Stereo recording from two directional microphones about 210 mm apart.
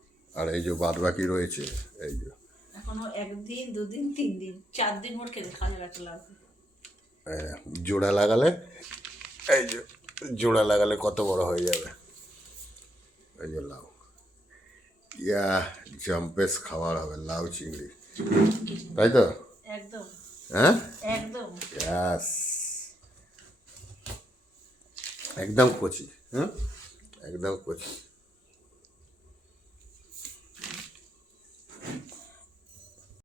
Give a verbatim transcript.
আর এই যে বাদ বাকি রয়েছে, এই যে এখনো একদিন দুদিন তিন দিন চার দিন মোট খেতে খাওয়া লাগবে। জোড়া লাগালে এই যে জোড়া লাগালে কত বড় হয়ে যাবে। এই যে লাউ, ইয়া জম্পেস খাবার হবে লাউ চিংড়ি, তাই তো? একদম। হ্যাঁ একদম, ইয়াস একদম কচি। হ্যাঁ একদম কচি।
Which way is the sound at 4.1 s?
30° left (ahead or behind).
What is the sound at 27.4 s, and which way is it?
Speech, centre (ahead or behind).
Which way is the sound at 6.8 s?
10° left (ahead or behind).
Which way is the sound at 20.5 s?
10° left (ahead or behind).